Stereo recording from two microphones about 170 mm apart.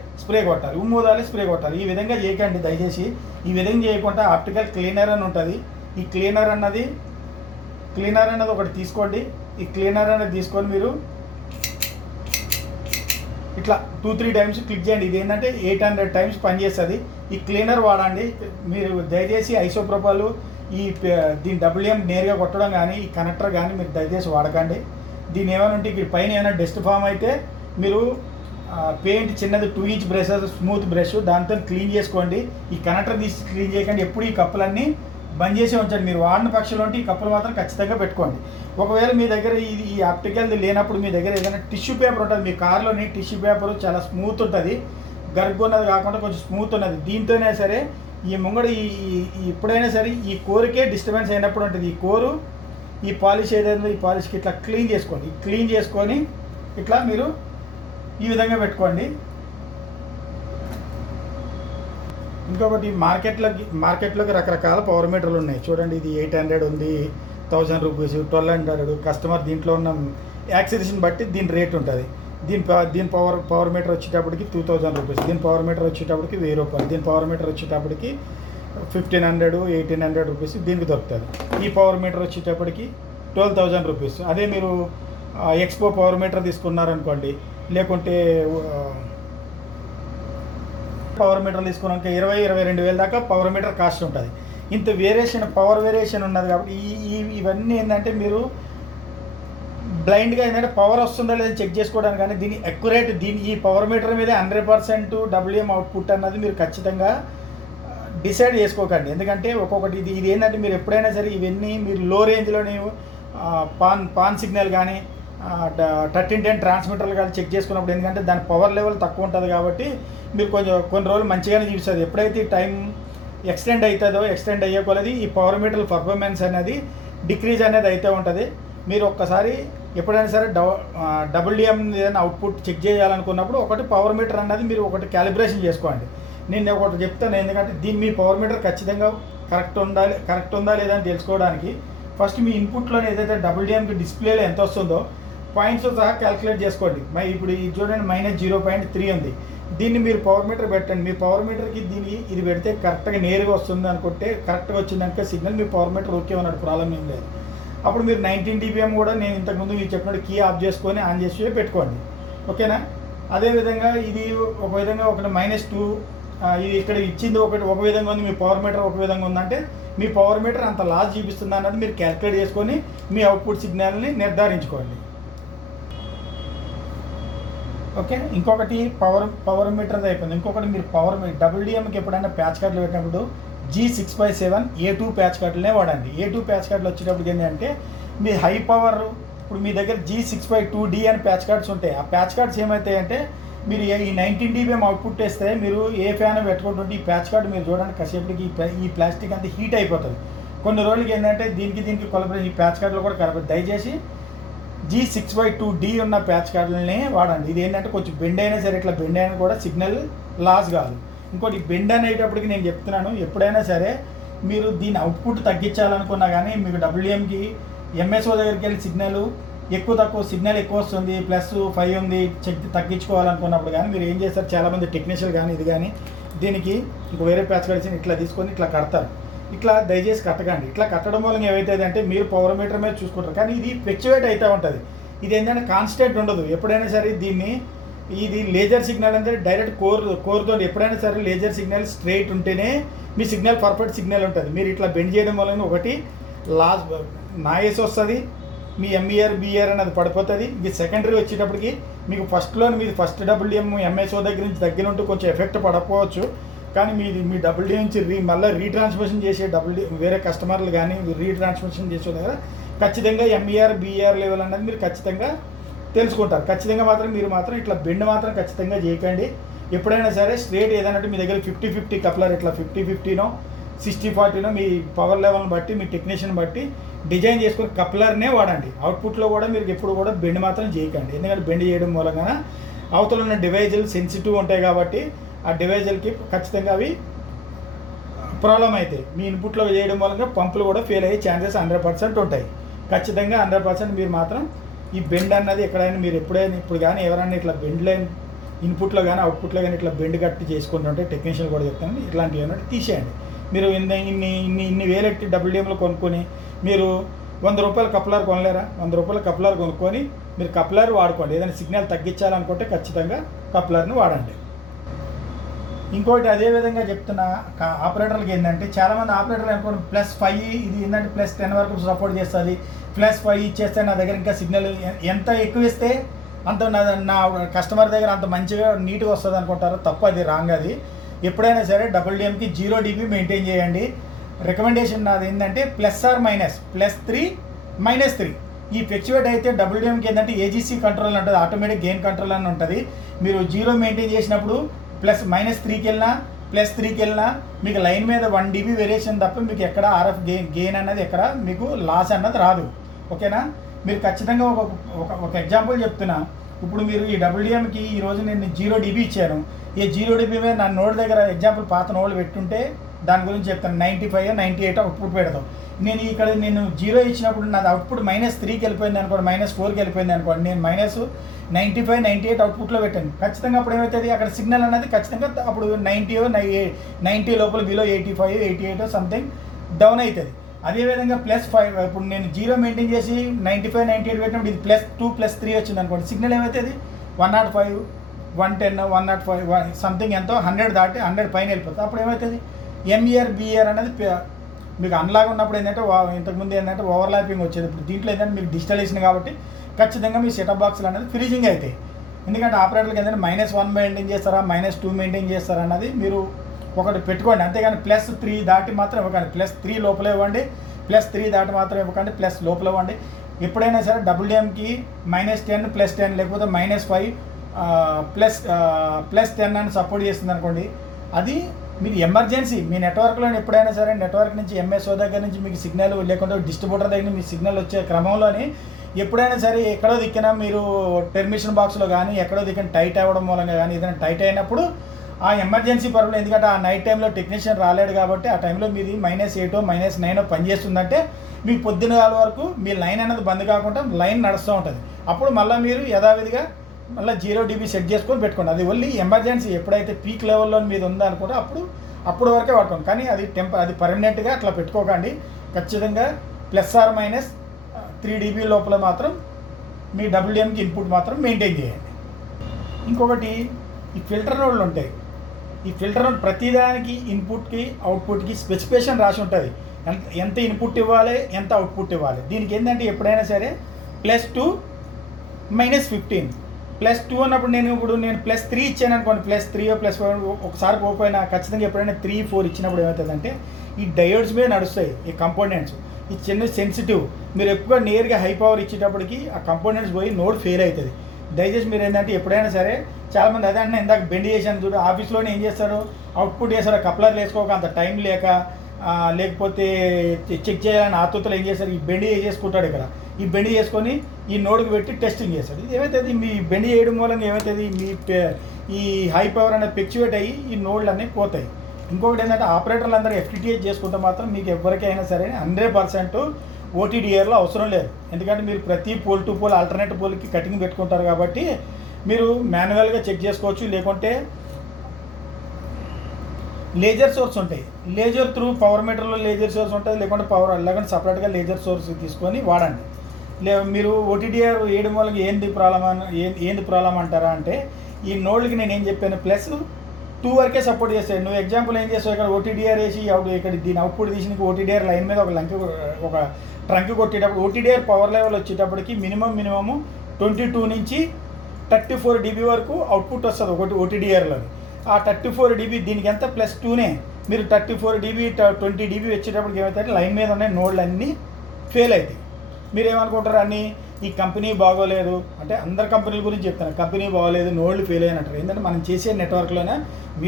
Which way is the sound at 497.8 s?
35° right (ahead or behind).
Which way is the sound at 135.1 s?
35° right (ahead or behind).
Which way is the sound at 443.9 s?
30° right (ahead or behind).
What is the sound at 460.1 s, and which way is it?
Speech, 30° right (ahead or behind).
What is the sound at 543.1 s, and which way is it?
Speech, 30° right (ahead or behind).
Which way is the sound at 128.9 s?
40° right (ahead or behind).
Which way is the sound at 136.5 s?
50° right (ahead or behind).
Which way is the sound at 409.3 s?
30° right (ahead or behind).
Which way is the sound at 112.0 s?
35° right (ahead or behind).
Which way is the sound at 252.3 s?
45° right (ahead or behind).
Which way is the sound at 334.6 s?
30° right (ahead or behind).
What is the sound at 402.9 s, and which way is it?
A man's voice, 30° right (ahead or behind).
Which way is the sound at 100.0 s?
40° right (ahead or behind).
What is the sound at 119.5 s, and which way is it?
A man's voice, 40° right (ahead or behind).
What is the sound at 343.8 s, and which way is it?
Speech, 25° right (ahead or behind).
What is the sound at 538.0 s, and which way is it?
Speech, 40° right (ahead or behind).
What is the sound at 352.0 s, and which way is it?
Speech, 30° right (ahead or behind).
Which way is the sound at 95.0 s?
30° right (ahead or behind).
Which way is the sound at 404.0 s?
30° right (ahead or behind).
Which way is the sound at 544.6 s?
35° right (ahead or behind).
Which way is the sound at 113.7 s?
40° right (ahead or behind).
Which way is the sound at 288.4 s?
45° right (ahead or behind).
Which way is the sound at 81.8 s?
40° right (ahead or behind).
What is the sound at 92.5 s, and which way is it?
A man's voice, 35° right (ahead or behind).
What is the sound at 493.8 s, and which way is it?
Speech, 35° right (ahead or behind).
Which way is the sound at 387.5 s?
30° right (ahead or behind).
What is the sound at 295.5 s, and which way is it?
Speech, 45° right (ahead or behind).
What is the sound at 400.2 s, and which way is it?
A man's voice, 30° right (ahead or behind).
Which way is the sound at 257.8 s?
50° right (ahead or behind).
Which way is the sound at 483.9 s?
40° right (ahead or behind).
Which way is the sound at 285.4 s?
45° right (ahead or behind).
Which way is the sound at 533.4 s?
35° right (ahead or behind).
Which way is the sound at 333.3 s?
30° right (ahead or behind).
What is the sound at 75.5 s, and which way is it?
Speech, 50° right (ahead or behind).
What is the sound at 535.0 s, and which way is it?
Speech, 35° right (ahead or behind).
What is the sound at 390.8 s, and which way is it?
A man's voice, 25° right (ahead or behind).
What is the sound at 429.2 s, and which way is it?
Speech, 30° right (ahead or behind).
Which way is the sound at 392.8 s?
30° right (ahead or behind).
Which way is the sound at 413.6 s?
30° right (ahead or behind).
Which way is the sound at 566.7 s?
40° right (ahead or behind).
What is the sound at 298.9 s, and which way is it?
Speech, 45° right (ahead or behind).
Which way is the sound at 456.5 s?
30° right (ahead or behind).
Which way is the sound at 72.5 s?
50° right (ahead or behind).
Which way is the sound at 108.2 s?
35° right (ahead or behind).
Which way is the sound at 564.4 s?
40° right (ahead or behind).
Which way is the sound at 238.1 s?
45° right (ahead or behind).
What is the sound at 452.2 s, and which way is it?
Speech, 30° right (ahead or behind).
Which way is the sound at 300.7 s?
45° right (ahead or behind).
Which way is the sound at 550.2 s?
40° right (ahead or behind).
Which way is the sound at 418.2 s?
30° right (ahead or behind).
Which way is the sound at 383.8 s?
25° right (ahead or behind).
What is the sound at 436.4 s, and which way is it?
Speech, 30° right (ahead or behind).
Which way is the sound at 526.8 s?
35° right (ahead or behind).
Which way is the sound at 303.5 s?
45° right (ahead or behind).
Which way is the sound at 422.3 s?
30° right (ahead or behind).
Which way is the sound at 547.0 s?
40° right (ahead or behind).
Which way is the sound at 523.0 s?
40° right (ahead or behind).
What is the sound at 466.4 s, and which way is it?
Speech, 40° right (ahead or behind).